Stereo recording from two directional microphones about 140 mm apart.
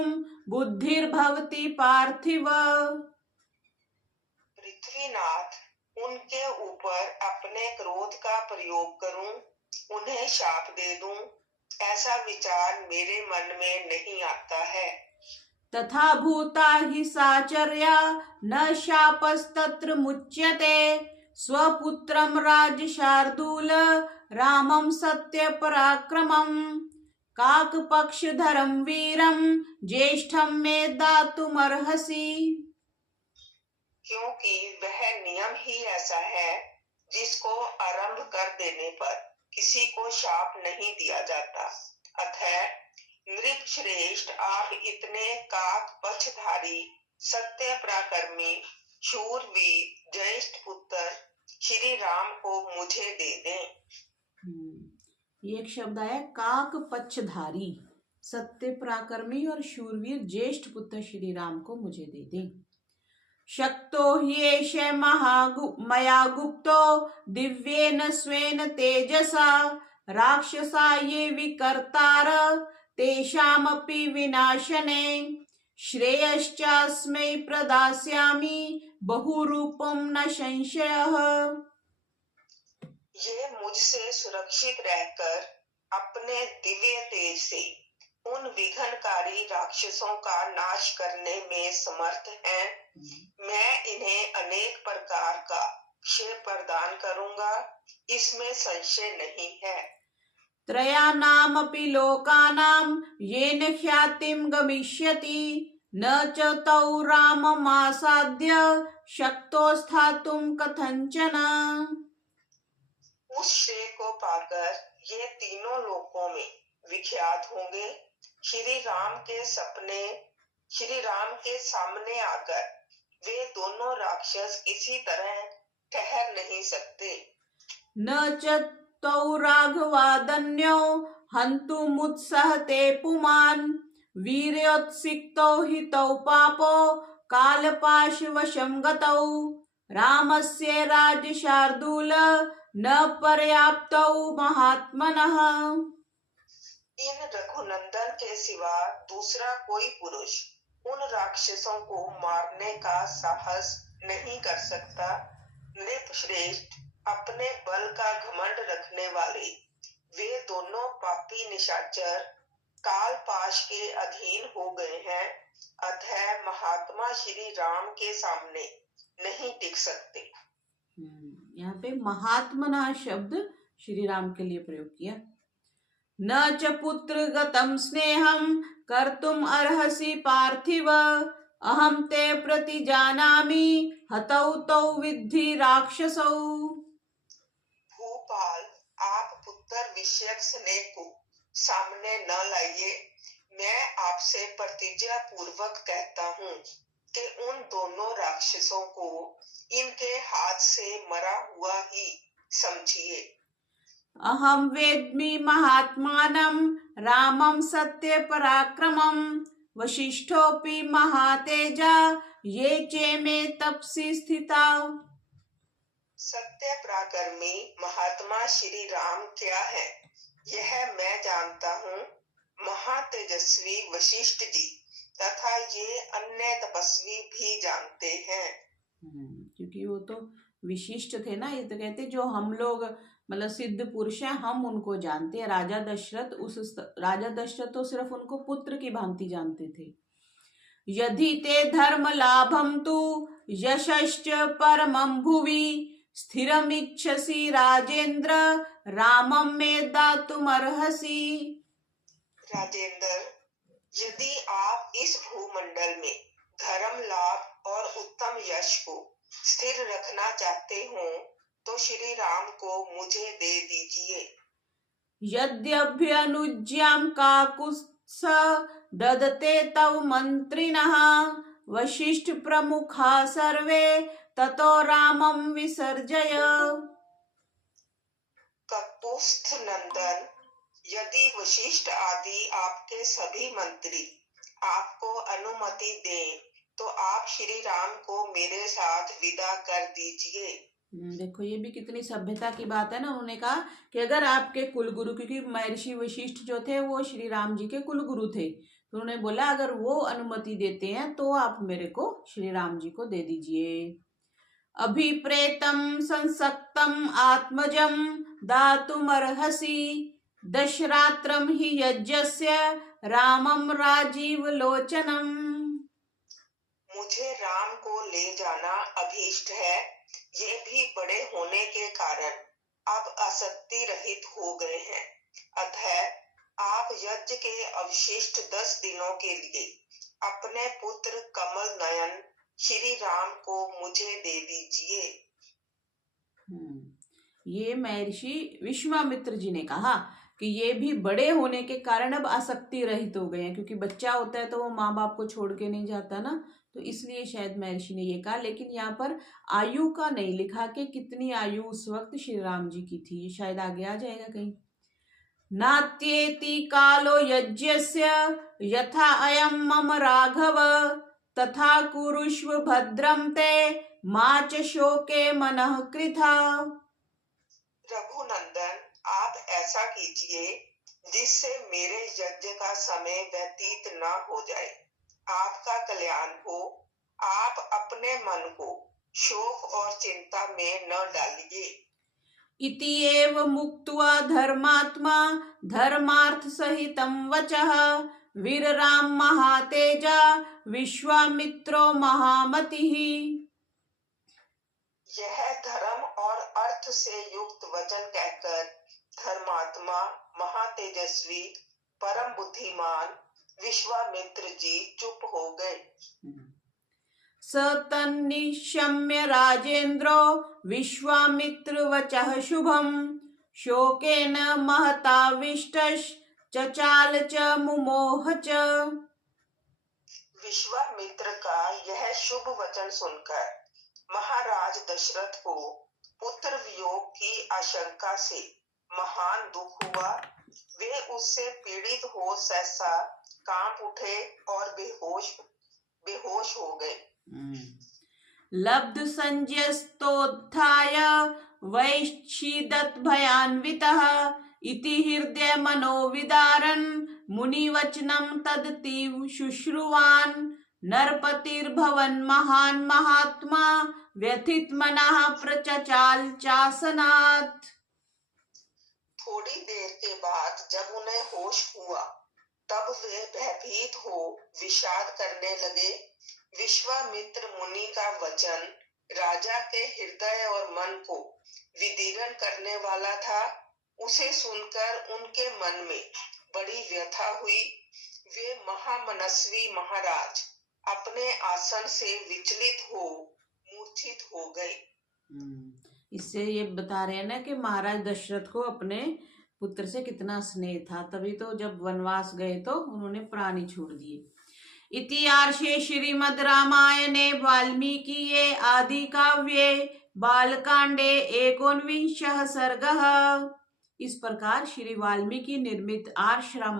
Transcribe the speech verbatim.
बुद्धिर्भवति पार्थिव। पृथ्वीनाथ, उनके ऊपर अपने क्रोध का प्रयोग करूं, उन्हें शाप दे दूं, ऐसा विचार मेरे मन में नहीं आता है। तथा भूता हि साचर्या न शापस्तत्र मुच्यते। स्वपुत्रम राजशार्दूल रामं सत्य पराक्रमं काकपक्षधरं वीरं ज्येष्ठं मे दातुमर्हसि। क्योंकि वह नियम ही ऐसा है जिसको आरंभ कर देने पर किसी को शाप नहीं दिया जाता। अतः नृप श्रेष्ठ, आप इतने काक पक्षधारी, सत्य पराक्रमी, शूरवीर, ज्येष्ठ पुत्र श्री राम को मुझे दे दें। ये एक शब्द आया, काक पक्षधारी, सत्य पराक्रमी और शूरवीर ज्येष्ठ पुत्र श्री राम को मुझे दे दें। शक्तो ह्येष मया गुप्तो दिव्येन स्वेन तेजसा राक्षसा ये विकर्तार तेषामपि विनाशने श्रेयश्चास्मै प्रदास्यामि बहुरूपं न संशयः। ये मुझसे सुरक्षित रहकर अपने दिव्य तेज से उन विघ्नकारी राक्षसों का नाश करने में समर्थ हैं। मैं इन्हें अनेक प्रकार का क्षेम प्रदान करूंगा, इसमें संशय नहीं है। त्रयाणामपि लोकानां येन ख्यातिं गमिष्यति न च तौ राममासाद्य शक्तो स्थातुं कथंचन। उस श्रेय को पाकर ये तीनों लोकों में विख्यात होंगे। श्री राम के सपने श्री राम के सामने आकर वे दोनों राक्षस किसी तरह ठहर नहीं सकते। न च तौ राघवादन्यो हन्तुमुत्सहते पुमान् वीर्योत्सिक्तौ हि तौ पापो कालपाशवशं गतौ रामस्य राजशार्दूल न पर्याप्तौ महात्मनः। इन रघुनंदन के सिवा दूसरा कोई पुरुष उन राक्षसों को मारने का साहस नहीं कर सकता। नृप श्रेष्ठ, अपने बल का घमंड रखने वाले वे दोनों पापी निशाचर काल पाश के अधीन हो गए हैं। अतः महात्मा श्री राम के सामने नहीं टिक सकते। यहाँ पे महात्मना शब्द श्री राम के लिए प्रयोग किया। न च पुत्र गतम स्नेहम कर्तुम अर्हसि पार्थिव अहम ते प्रतिजानामि हतौ तौ विद्धि राक्षसौ। भूपाल, आप पुत्र विषयक स्नेह को सामने न लाइए। मैं आपसे प्रतिज्ञा पूर्वक कहता हूँ कि उन दोनों राक्षसों को इनके हाथ से मरा हुआ ही समझिए। अहम वेद्मि महात्मानं रामं सत्य पराक्रमं वशिष्ठोऽपि महातेजा ये चेमे तपसि स्थिता। सत्य पराक्रमी महात्मा श्री राम क्या है यह मैं जानता हूँ। महातेजस्वी वशिष्ठ जी तथा ये अन्य तपस्वी भी जानते हैं। क्योंकि वो तो विशिष्ट थे ना, ये तो कहते जो हम लोग मतलब सिद्ध पुरुष हैं हम उनको जानते हैं। राजा दशरथ उस राजा दशरथ तो सिर्फ उनको पुत्र की भांति जानते थे। यदि ते धर्म लाभम तु यशश्च परमं भुवि स्थिरमिच्छसि राजेंद्र रामं मे दातुमर्हसि। राजेंद्र, यदि आप इस भूमंडल में धर्म लाभ और उत्तम यश को स्थिर रखना चाहते हो तो श्री राम को मुझे दे दीजिए। यद्यभ्यनुज्यां काकुत्स्थ ददते तव मन्त्रिणः वसिष्ठ प्रमुखा सर्वे ततो रामं विसर्जय। काकुत्स्थ नंदन, यदि वशिष्ठ आदि आपके सभी मंत्री आपको अनुमति दें तो आप श्री राम को मेरे साथ विदा कर दीजिए। देखो ये भी कितनी सभ्यता की बात है ना। उन्होंने कहा कि अगर आपके कुलगुरु, क्योंकि महर्षि वशिष्ठ जो थे वो श्री राम जी के कुलगुरु थे, तो उन्होंने बोला अगर वो अनुमति देते हैं तो आप मेरे को श्री राम जी को दे दीजिए। अभिप्रेतम संसक्तम आत्मजम दातुमर्हसि दशरात्रम हि यज्ञस्य रामम राजीव लोचनम। मुझे राम को ले जाना अभीष्ट है, ये भी बड़े होने के कारण अब आसक्ति रहित हो गए हैं, अतः आप यज्ञ के अवशिष्ट दस दिनों के लिए अपने पुत्र कमल नयन श्री राम को मुझे दे दीजिए। ये महर्षि विश्वामित्र जी ने कहा कि ये भी बड़े होने के कारण अब आसक्ति रहित हो गए हैं, क्योंकि बच्चा होता है तो वो माँ बाप को छोड़ के नहीं जाता ना, तो इसलिए शायद महर्षि ने ये कहा। लेकिन यहाँ पर आयु का नहीं लिखा कि कितनी आयु उस वक्त श्री राम जी की थी, ये शायद आगे आ जाएगा कहीं। नात्येति कालो यज्ञस्य यथा अयम मम राघव तथा कुरुष्व भद्रम ते मा च शोके मनः कृथा। रघुनंदन, आप ऐसा कीजिए जिससे मेरे यज्ञ का समय व्यतीत न हो जाए, आपका कल्याण हो। आप अपने मन को शोक और चिंता में न डालिए। इति एव मुक्त्वा धर्मात्मा धर्मार्थ सहितं वचः वीरराम महातेजा विश्वामित्रो महामतिः। यह धर्म और अर्थ से युक्त वचन कहकर धर्मात्मा महातेजस्वी परम बुद्धिमान विश्वामित्र जी चुप हो गए। स तन्निशम्य राजेन्द्रो विश्वामित्र वचः शुभम शोकेन महताविष्टश् चचाल च मुमोह च। विश्वामित्र का यह शुभ वचन सुनकर महाराज दशरथ को पुत्र वियोग की आशंका से महान दुख हुआ। वे उससे पीड़ित हो सहसा कांप उठे और बेहोश बेहोश हो गए। लब्ध संजस्तोत्थाय वैश्चिदत् भयान्वितः इति हृदय मनोविदारन् मुनिवचनं तदतीव शुश्रुवान् नरपतिर्भवन् महान् महात्मा व्यथित मनः प्रचचाल चासनात्। थोड़ी देर के बाद जब उन्हें होश हुआ तब वे भयभीत हो विषाद करने लगे। विश्वामित्र मुनि का वचन राजा के हृदय और मन को विदीर्ण करने वाला था। उसे सुनकर उनके मन में बड़ी व्यथा हुई। वे महामनस्वी महाराज अपने आसन से विचलित हो मूर्छित हो गए। इससे ये बता रहे हैं ना कि महाराज दशरथ को अपने पुत्र से कितना स्नेह था, तभी तो जब वनवास गए तो उन्होंने प्राण ही छोड़ दिए। इति आर्षे श्रीमद् रामायणे वाल्मीकिये आदि काव्ये बालकांडे एकोनविंशः सर्गः। इस प्रकार श्री वाल्मीकि निर्मित आर्ष रामायण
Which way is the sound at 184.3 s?
Centre (ahead or behind).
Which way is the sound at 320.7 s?
25° right (ahead or behind).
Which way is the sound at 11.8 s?
25° right (ahead or behind).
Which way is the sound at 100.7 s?
Centre (ahead or behind).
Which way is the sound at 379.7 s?
25° right (ahead or behind).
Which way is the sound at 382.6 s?
Centre (ahead or behind).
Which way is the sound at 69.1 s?
Centre (ahead or behind).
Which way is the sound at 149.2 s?
25° right (ahead or behind).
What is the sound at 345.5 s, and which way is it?
Speech, centre (ahead or behind).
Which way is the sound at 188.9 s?
25° right (ahead or behind).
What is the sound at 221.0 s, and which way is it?
Speech, 25° right (ahead or behind).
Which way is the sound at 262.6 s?
25° right (ahead or behind).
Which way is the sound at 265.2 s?
Centre (ahead or behind).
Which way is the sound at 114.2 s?
25° right (ahead or behind).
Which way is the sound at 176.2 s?
Centre (ahead or behind).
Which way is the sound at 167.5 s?
25° right (ahead or behind).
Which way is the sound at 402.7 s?
25° right (ahead or behind).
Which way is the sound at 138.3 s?
Centre (ahead or behind).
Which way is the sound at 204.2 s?
Centre (ahead or behind).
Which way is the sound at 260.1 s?
25° right (ahead or behind).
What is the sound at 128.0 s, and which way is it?
Speech, centre (ahead or behind).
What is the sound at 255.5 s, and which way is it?
Speech, 25° right (ahead or behind).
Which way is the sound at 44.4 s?
25° right (ahead or behind).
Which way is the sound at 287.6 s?
25° right (ahead or behind).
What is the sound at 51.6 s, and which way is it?
A woman's voice, 25° right (ahead or behind).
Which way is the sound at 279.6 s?
25° right (ahead or behind).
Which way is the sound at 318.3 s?
25° right (ahead or behind).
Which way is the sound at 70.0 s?
Centre (ahead or behind).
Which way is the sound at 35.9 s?
25° right (ahead or behind).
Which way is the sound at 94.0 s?
25° right (ahead or behind).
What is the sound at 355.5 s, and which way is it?
Speech, centre (ahead or behind).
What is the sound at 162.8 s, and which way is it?
A woman's voice, 25° right (ahead or behind).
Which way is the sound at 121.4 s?
25° right (ahead or behind).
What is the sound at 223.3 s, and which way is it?
Speech, 25° right (ahead or behind).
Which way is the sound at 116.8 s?
25° right (ahead or behind).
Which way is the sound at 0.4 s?
5° right (ahead or behind).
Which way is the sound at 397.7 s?
25° right (ahead or behind).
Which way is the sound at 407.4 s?
Centre (ahead or behind).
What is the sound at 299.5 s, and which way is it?
Speech, centre (ahead or behind).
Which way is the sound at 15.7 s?
Centre (ahead or behind).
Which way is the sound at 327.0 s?
25° right (ahead or behind).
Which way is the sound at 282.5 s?
25° right (ahead or behind).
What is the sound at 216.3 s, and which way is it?
Speech, 25° right (ahead or behind).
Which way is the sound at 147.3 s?
25° right (ahead or behind).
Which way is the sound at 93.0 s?
25° right (ahead or behind).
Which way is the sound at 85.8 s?
25° right (ahead or behind).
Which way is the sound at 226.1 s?
25° right (ahead or behind).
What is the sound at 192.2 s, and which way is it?
Speech, 25° right (ahead or behind).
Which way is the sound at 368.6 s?
25° right (ahead or behind).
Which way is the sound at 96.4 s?
25° right (ahead or behind).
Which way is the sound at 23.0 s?
Centre (ahead or behind).